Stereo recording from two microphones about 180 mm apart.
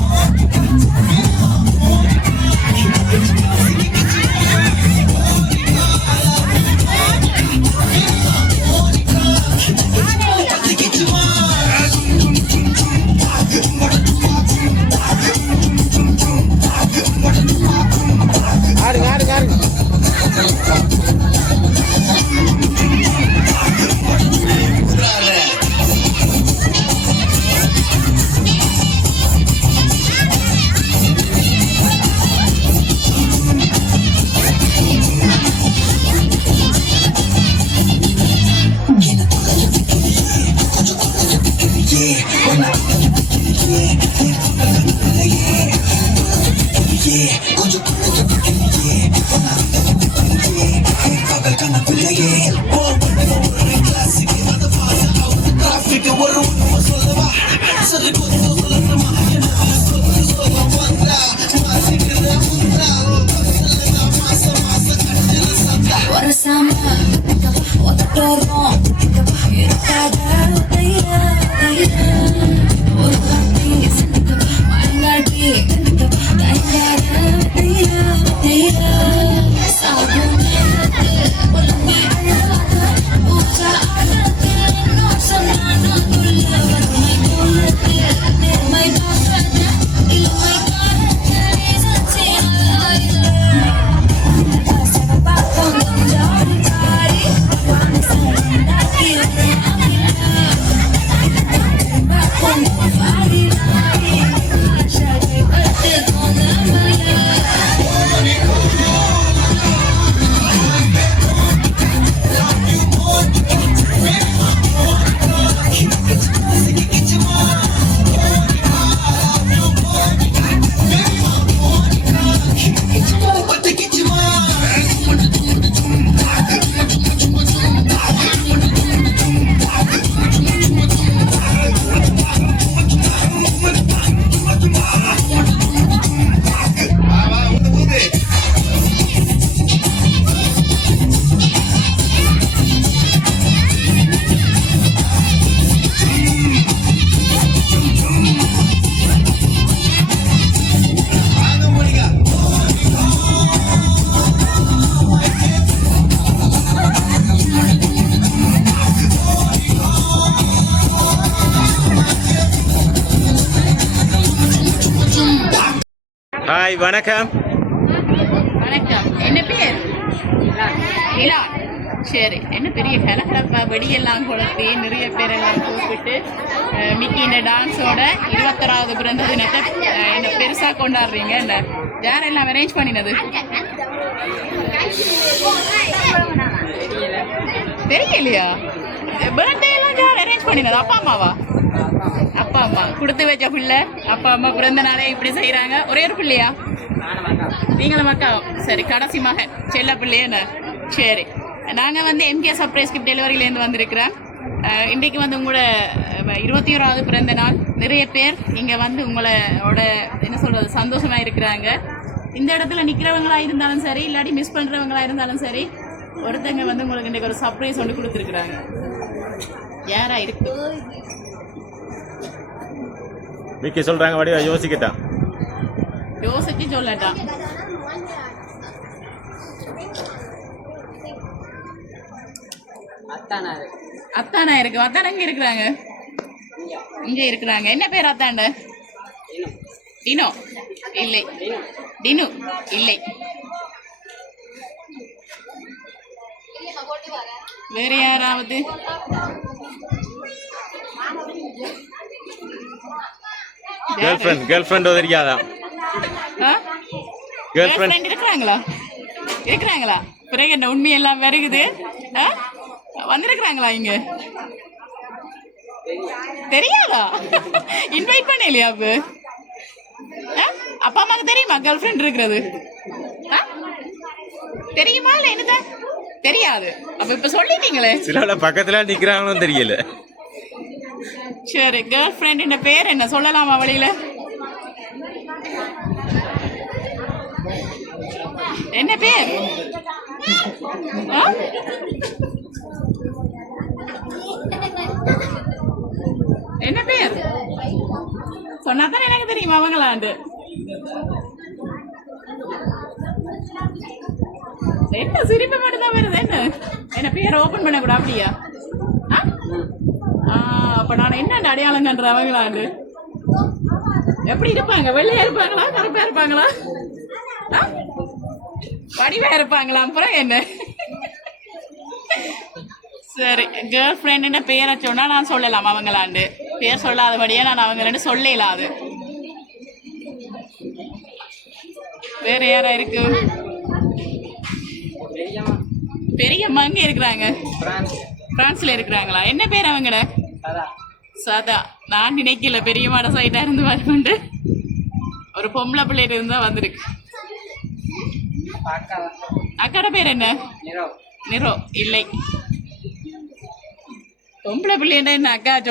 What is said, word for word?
Hi வணக்கம். வணக்கம். என்ன பேர்? இலா. சரி, என்ன பெரிய கலகலப்பா வெடியெல்லாம் கொளுத்தி நிறைய பேரெல்லாம் கூப்பிட்டு மிக்கி இந்த டான்ஸோட இருபத்தொராவது பிறந்த தினத்தை என்ன பெருசாக கொண்டாடுறீங்க. இல்லை யாரெல்லாம் அரேஞ்ச் பண்ணினது? தெரியலையா? பர்த்டே எல்லாம் யார் அரேஞ்ச் பண்ணினது? அப்பா அம்மாவா? அப்பா அம்மா கொடுத்து வச்ச பிள்ளை. அப்பா அம்மா பிறந்த நாளே இப்படி செய்யறாங்க. ஒரே ஒரு பிள்ளையா? நீங்களும் அக்கா? சரி, கடைசி மகன் செல்ல பிள்ளையன்னு. சரி, நாங்கள் வந்து எம்கே சர்ப்ரைஸ் கிஃப்ட் டெலிவரியிலேருந்து வந்திருக்கிறோம். இன்றைக்கு வந்து உங்களோட இருபத்தி ஓராவது பிறந்த நாள். நிறைய பேர் இங்கே வந்து உங்களோட என்ன சொல்கிறது சந்தோஷமாக இருக்கிறாங்க. இந்த இடத்துல நிற்கிறவங்களா இருந்தாலும் சரி, இல்லாட்டி மிஸ் பண்ணுறவங்களா இருந்தாலும் சரி, ஒருத்தங்க வந்து உங்களுக்கு இன்றைக்கு ஒரு சர்ப்ரைஸ் ஒன்று கொடுத்துருக்குறாங்க. யாரா இருக்கு? விக்கி சொல்கிறாங்க. வடிவா யோசிக்கிட்டான். யோசிச்சு சொல்லட்டான். அத்தானா இருக்கு. அத்தானா எங்க இருக்கிறாங்க? இங்க இருக்கிறாங்க. என்ன பேர் அத்தாண்ட? டினோ இல்லை. டினு இல்லை. வேற யாராவது? கேர்ள்ஃப்ரெண்ட் கேர்ள்ஃப்ரெண்ட் தெரியாதா? கேர்ள்ஃப்ரெண்ட் இருக்கிறாங்களா? இருக்கிறாங்களா? பிறகு என்ன உண்மையெல்லாம் வருகுது. வந்திருக்கிறாங்களா? இங்க தெரியாதா? இன்வைட் பண்ணலையா? அப்ப அப்பா அம்மாக்கு தெரியுமா கேர்ள் ஃப்ரெண்ட் இருக்கிறது? தெரியுமா இல்ல? என்னது தெரியாது. அப்ப இப்ப சொல்லிட்டீங்களே. சில பக்கத்துல நிக்கிறாங்களும் தெரியல. சரி, கேர்ள் ஃப்ரெண்ட் பேர் என்ன சொல்லலாமா வழியில? என்ன பேர்? என்ன பேர் சொன்னாதான் எனக்கு தெரியுமா அவங்களாண்டு. என்ன சிரிப்பு மட்டும்தான் வருது? என்ன என்ன பேரை ஓபன் பண்ண கூட அப்படியா? அப்ப நான் என்ன அடையாளம் கன்ற அவங்களாண்டு? எப்படி இருப்பாங்க? வெள்ளையா இருப்பாங்களா? கருப்பா இருப்பாங்களா? வடிவா இருப்பாங்களா? அப்புறம் என்ன? சரி, கேர்ள் ஃப்ரெண்டுன்னு பேரை சொன்னா நான் சொல்லலாம் அவங்களாண்டு. பேர் சொல்லாதபடியே நான் அவங்க ரெண்டு சொல்லலாது. வேற யாரா இருக்கு? பெரியம்மா அங்க இருக்கிறாங்க. பிரான்ஸ்ல இருக்கிறாங்களா? என்ன பேர் அவங்கட? சதா. நான் நினைக்கல பெரியம்மாட சைடா இருந்து வரணுண்டு. ஒரு பொம்பளை பிள்ளைகிட்ட இருந்தா வந்திருக்கு. அக்காட பேர் என்ன? நிரோ இல்லை. பொம்பளை பிள்ளைன்னா என்ன அக்கா?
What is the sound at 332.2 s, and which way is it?
Speech, 40° left (ahead or behind).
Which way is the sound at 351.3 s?
40° left (ahead or behind).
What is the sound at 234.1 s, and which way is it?
A woman's voice, 55° left (ahead or behind).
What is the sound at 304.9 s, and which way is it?
A woman's voice, 40° left (ahead or behind).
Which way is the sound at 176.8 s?
45° left (ahead or behind).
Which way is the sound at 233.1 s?
Centre (ahead or behind).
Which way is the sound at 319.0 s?
55° left (ahead or behind).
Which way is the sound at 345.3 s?
40° left (ahead or behind).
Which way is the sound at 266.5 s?
45° left (ahead or behind).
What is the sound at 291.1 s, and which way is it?
A woman's voice, 40° left (ahead or behind).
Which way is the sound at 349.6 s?
40° left (ahead or behind).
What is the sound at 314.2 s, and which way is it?
A woman's voice, 40° left (ahead or behind).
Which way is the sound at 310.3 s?
45° left (ahead or behind).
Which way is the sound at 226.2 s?
45° left (ahead or behind).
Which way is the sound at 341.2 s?
40° left (ahead or behind).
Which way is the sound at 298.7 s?
45° left (ahead or behind).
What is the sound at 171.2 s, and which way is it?
Speech, 55° left (ahead or behind).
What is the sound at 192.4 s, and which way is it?
A woman's voice, 55° left (ahead or behind).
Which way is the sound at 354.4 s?
55° left (ahead or behind).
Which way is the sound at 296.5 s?
60° left (ahead or behind).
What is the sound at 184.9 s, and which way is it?
Speech, 10° left (ahead or behind).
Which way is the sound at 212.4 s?
45° left (ahead or behind).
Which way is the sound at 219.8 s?
40° left (ahead or behind).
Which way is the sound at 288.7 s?
45° left (ahead or behind).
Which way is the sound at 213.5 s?
45° left (ahead or behind).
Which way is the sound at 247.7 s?
45° left (ahead or behind).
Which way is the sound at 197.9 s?
75° left (ahead or behind).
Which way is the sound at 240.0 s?
55° left (ahead or behind).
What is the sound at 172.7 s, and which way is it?
A woman's voice, 50° left (ahead or behind).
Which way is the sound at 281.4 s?
45° left (ahead or behind).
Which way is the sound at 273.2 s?
55° left (ahead or behind).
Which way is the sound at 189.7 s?
50° left (ahead or behind).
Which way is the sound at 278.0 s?
5° right (ahead or behind).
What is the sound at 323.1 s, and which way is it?
A woman's voice, 45° left (ahead or behind).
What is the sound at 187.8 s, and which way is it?
Speech, 50° left (ahead or behind).